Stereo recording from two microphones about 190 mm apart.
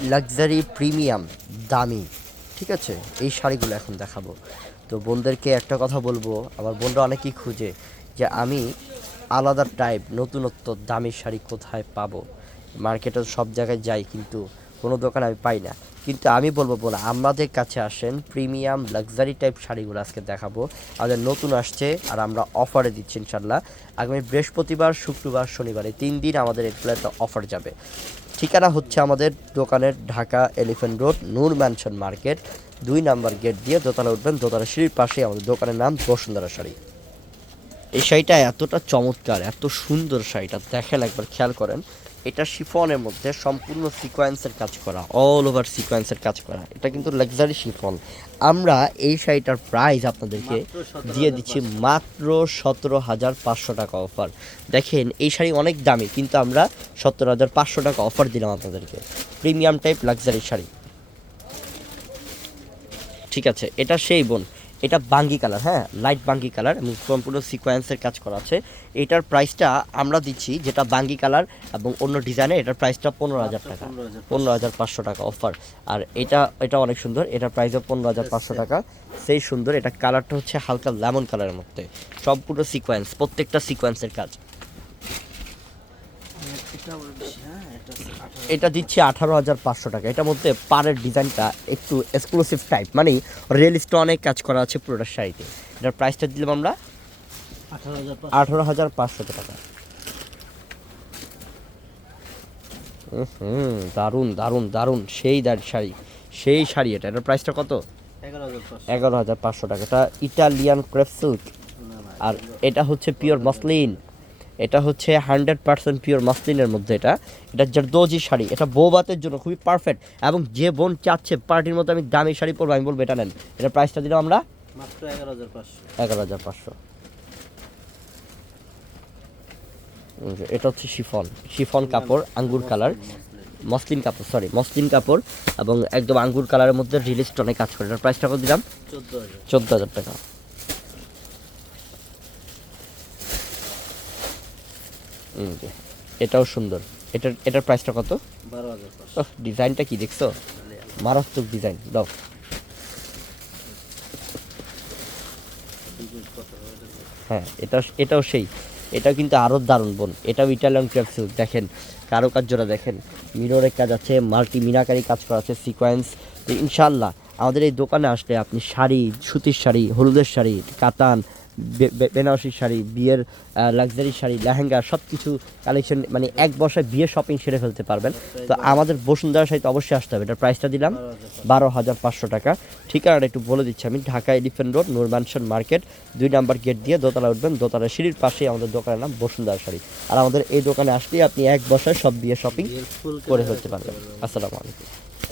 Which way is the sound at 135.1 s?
45° right (ahead or behind).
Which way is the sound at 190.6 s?
30° right (ahead or behind).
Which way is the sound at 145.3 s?
5° right (ahead or behind).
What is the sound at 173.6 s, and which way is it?
Speech, 30° right (ahead or behind).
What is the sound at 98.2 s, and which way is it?
Speech, 10° right (ahead or behind).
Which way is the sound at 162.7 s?
15° right (ahead or behind).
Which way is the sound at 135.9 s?
5° right (ahead or behind).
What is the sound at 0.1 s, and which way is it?
A man's voice, 5° left (ahead or behind).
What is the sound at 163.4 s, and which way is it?
Speech, 40° right (ahead or behind).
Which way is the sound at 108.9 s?
15° right (ahead or behind).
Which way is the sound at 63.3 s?
5° left (ahead or behind).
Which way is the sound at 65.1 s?
15° left (ahead or behind).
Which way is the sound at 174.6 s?
10° right (ahead or behind).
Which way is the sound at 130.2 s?
10° right (ahead or behind).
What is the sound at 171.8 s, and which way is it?
Speech, 20° right (ahead or behind).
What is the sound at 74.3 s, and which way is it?
Speech, 10° right (ahead or behind).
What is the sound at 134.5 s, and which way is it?
Speech, 25° right (ahead or behind).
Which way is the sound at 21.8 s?
Centre (ahead or behind).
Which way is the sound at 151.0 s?
20° right (ahead or behind).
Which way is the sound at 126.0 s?
10° right (ahead or behind).